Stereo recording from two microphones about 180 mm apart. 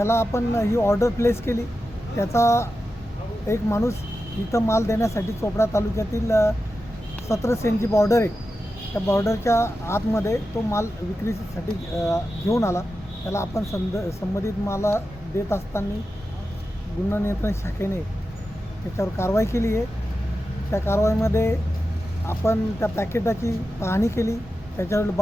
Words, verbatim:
त्याला आपण ही order place केली. त्याचा एक माणूस इथं माल देण्यासाठी चोपडा तालुक्यातील सतरा सेंटची बॉर्डर आहे, त्या बॉर्डरच्या आतमध्ये तो माल विक्रीसाठी घेऊन आला. त्याला आपण संद संबंधित माला देत असताना गुन्हा नियंत्रण शाखेने त्याच्यावर कारवाई केली आहे. त्या कारवाईमध्ये आपण त्या पॅकेटाची पाहणी केली, त्याच्यावर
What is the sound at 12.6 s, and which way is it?
Speech, 15° left (ahead or behind).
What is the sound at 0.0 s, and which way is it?
Speech, 15° left (ahead or behind).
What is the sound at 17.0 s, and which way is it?
Speech, 15° left (ahead or behind).